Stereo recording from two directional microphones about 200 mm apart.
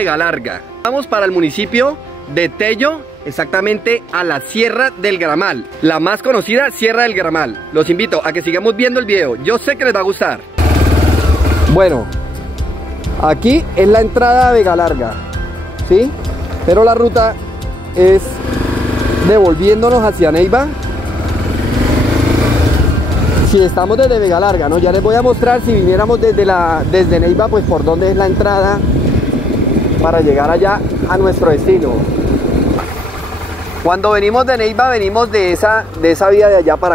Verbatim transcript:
Larga. Vamos para el municipio de Tello, exactamente a la Sierra del Gramal, la más conocida Sierra del Gramal. Los invito a que sigamos viendo el video, yo sé que les va a gustar. Bueno, aquí es la entrada a Vega Larga, ¿sí? Pero la ruta es devolviéndonos hacia Neiva. Si estamos desde Vega Larga, ¿no? Ya les voy a mostrar si viniéramos desde, la, desde Neiva, pues por dónde es la entrada para llegar allá a nuestro destino. Cuando venimos de Neiva, venimos de esa, de esa vía de allá para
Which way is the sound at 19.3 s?
15° right (ahead or behind).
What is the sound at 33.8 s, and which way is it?
Speech, 5° left (ahead or behind).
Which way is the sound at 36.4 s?
10° right (ahead or behind).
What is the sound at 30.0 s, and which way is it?
Speech, 10° left (ahead or behind).